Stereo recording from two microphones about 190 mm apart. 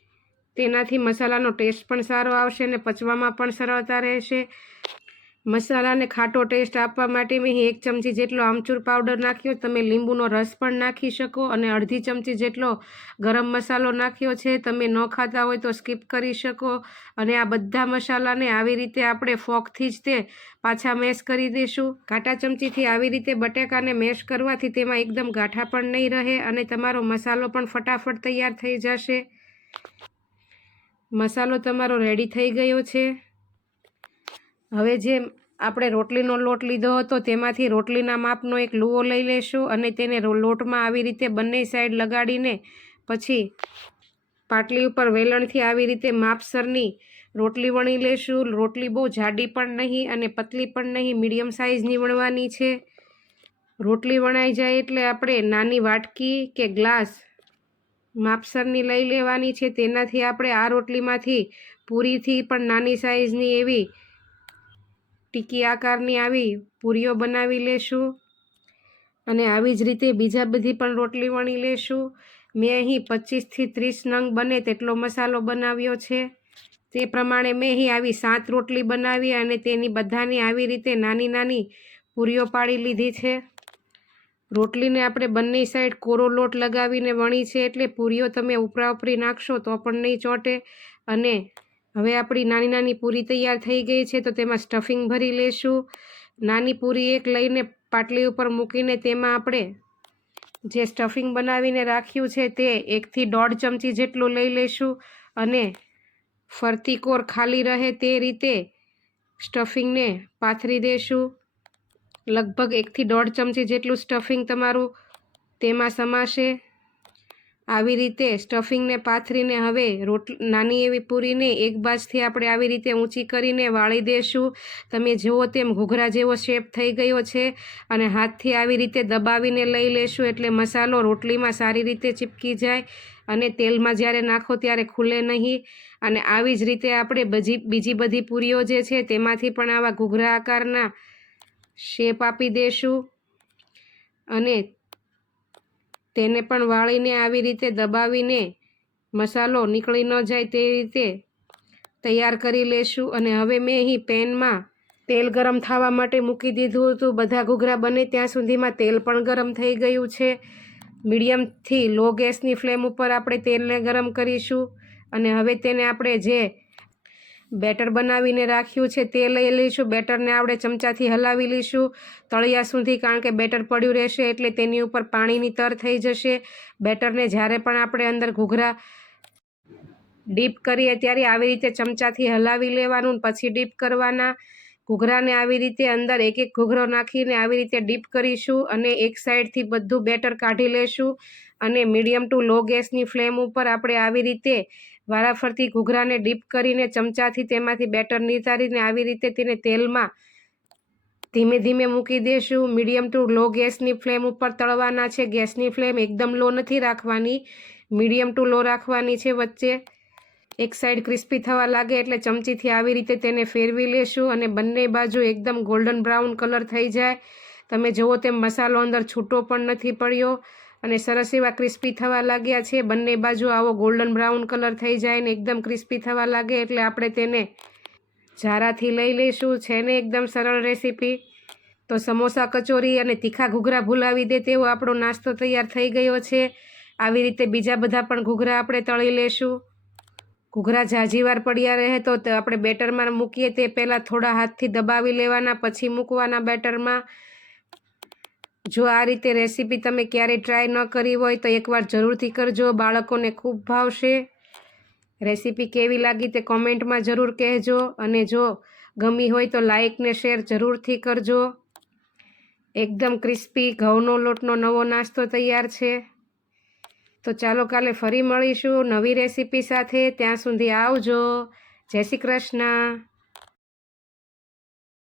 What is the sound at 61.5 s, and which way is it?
Speech, 10° left (ahead or behind).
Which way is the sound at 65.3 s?
10° left (ahead or behind).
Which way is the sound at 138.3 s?
15° left (ahead or behind).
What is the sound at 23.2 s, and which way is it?
Speech, 10° left (ahead or behind).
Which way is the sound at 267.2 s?
15° left (ahead or behind).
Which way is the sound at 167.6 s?
15° left (ahead or behind).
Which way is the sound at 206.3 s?
10° left (ahead or behind).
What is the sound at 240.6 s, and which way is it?
Speech, 15° left (ahead or behind).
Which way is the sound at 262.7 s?
15° left (ahead or behind).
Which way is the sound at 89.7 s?
5° left (ahead or behind).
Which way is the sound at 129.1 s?
15° left (ahead or behind).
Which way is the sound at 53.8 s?
10° left (ahead or behind).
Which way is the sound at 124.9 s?
15° left (ahead or behind).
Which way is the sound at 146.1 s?
15° left (ahead or behind).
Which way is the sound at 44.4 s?
15° left (ahead or behind).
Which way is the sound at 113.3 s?
30° right (ahead or behind).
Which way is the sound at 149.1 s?
15° left (ahead or behind).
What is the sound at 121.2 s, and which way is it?
Speech, 30° right (ahead or behind).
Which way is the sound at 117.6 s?
15° left (ahead or behind).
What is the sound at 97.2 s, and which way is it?
Speech, 15° left (ahead or behind).